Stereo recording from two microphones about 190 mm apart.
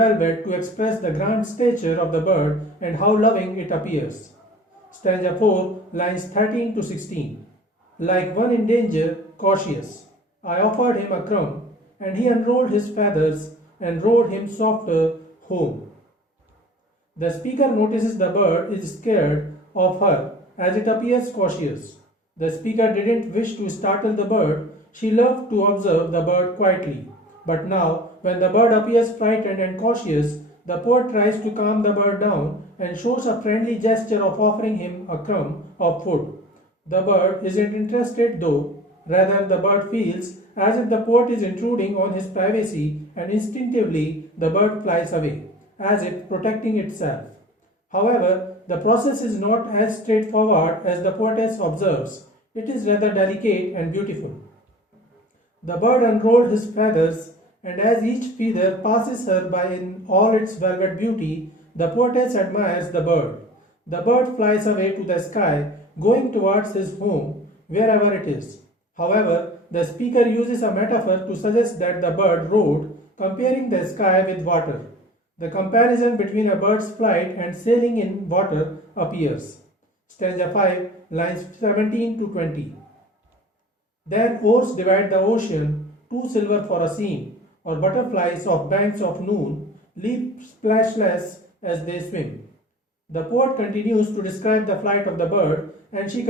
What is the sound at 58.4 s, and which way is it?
Speech, 45° left (ahead or behind).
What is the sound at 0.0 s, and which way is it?
Speech, 40° left (ahead or behind).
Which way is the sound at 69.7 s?
40° left (ahead or behind).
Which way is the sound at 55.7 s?
40° left (ahead or behind).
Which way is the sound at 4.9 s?
45° left (ahead or behind).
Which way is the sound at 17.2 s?
40° left (ahead or behind).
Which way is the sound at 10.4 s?
40° left (ahead or behind).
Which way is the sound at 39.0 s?
40° left (ahead or behind).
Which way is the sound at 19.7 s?
45° left (ahead or behind).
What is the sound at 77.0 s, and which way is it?
Speech, 40° left (ahead or behind).